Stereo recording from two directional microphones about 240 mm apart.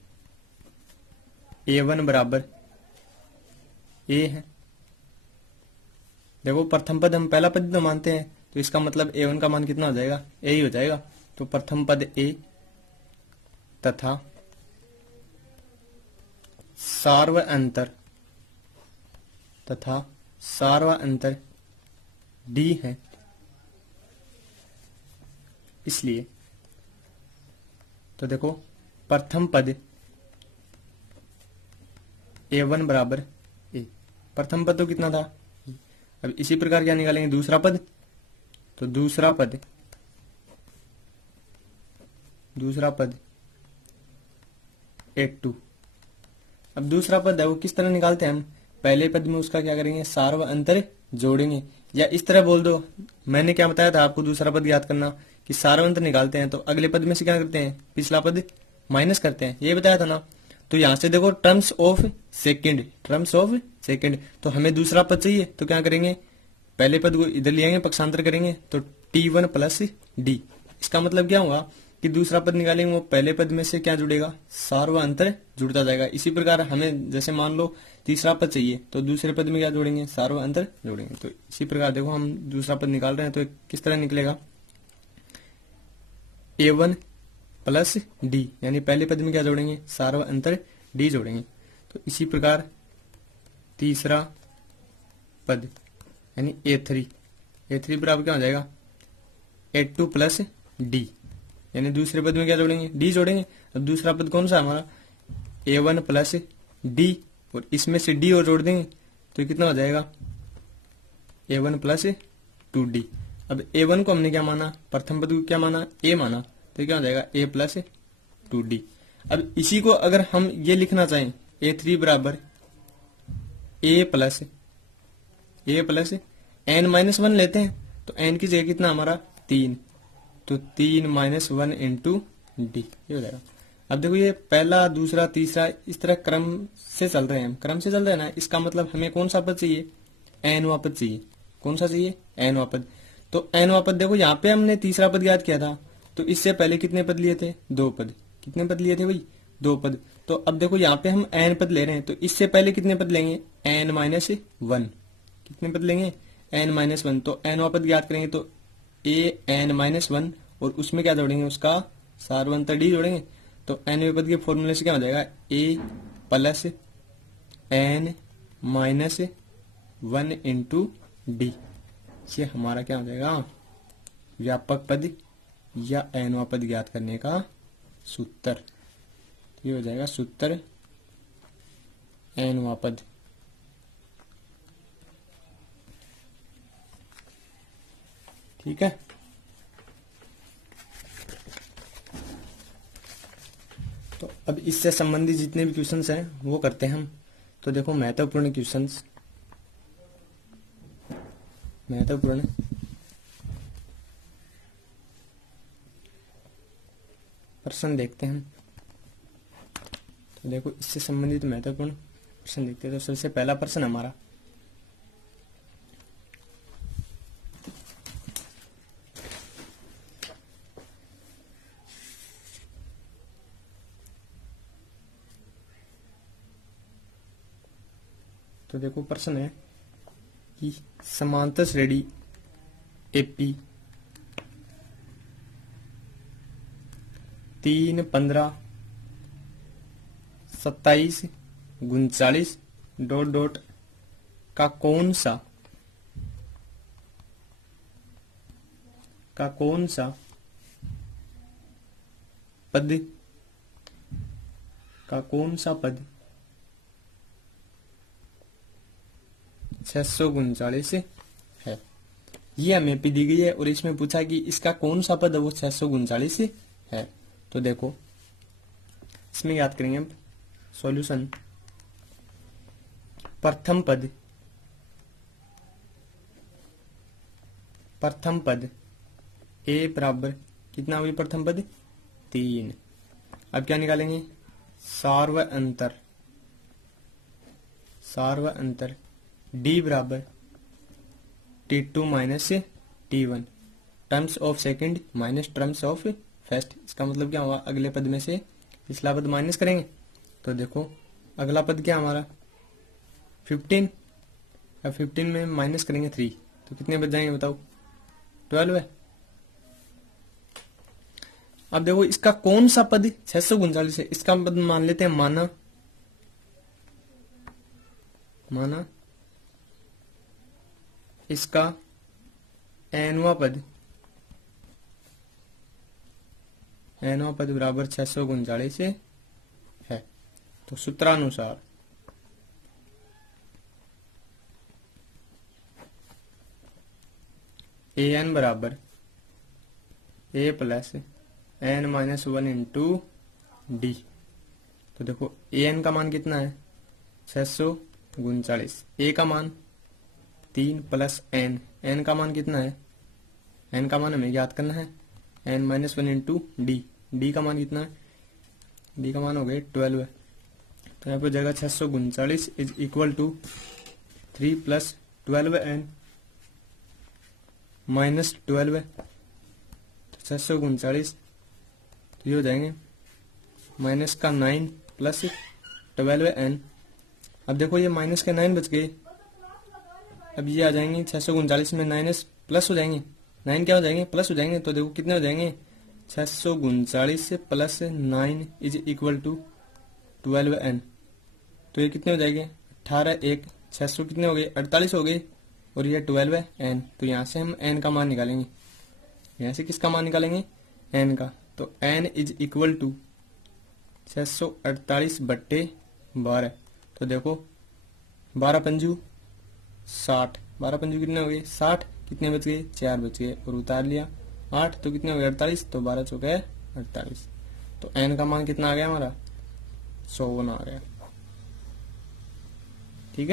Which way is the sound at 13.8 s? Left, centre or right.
Left.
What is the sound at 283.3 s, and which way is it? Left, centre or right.
Speech, left.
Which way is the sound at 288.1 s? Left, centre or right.
Left.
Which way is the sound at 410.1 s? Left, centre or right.
Left.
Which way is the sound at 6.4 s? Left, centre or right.
Left.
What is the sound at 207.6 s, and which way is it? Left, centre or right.
Speech, left.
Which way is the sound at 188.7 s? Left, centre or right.
Left.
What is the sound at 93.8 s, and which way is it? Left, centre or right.
A man's voice, left.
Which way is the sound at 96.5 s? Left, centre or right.
Left.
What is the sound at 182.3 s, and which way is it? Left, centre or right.
Speech, left.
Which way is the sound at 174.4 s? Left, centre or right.
Left.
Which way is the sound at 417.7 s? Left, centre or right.
Left.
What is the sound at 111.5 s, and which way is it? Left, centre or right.
Speech, left.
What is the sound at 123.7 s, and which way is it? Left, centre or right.
Speech, left.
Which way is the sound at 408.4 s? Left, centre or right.
Left.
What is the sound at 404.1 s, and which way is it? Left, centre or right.
Speech, left.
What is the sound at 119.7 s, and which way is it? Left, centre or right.
A man's voice, left.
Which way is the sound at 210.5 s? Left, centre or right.
Left.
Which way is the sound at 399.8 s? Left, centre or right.
Left.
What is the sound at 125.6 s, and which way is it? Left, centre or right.
A man's voice, left.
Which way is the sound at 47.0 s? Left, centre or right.
Left.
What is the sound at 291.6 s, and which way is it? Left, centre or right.
A man's voice, left.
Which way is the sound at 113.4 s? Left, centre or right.
Left.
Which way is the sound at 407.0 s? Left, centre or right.
Left.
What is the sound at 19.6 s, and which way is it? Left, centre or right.
Speech, left.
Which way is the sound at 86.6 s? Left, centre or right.
Left.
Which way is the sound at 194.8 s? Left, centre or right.
Left.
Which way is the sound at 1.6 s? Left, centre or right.
Left.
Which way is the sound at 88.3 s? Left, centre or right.
Left.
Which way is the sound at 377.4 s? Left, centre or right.
Left.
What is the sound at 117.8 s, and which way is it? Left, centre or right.
A man's voice, left.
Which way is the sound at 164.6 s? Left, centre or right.
Left.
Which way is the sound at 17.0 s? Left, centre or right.
Left.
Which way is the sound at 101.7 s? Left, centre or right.
Left.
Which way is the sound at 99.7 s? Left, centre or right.
Left.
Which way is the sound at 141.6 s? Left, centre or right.
Left.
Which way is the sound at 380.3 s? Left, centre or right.
Left.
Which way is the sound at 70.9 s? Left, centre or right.
Left.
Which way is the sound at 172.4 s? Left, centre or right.
Left.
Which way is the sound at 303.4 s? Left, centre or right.
Left.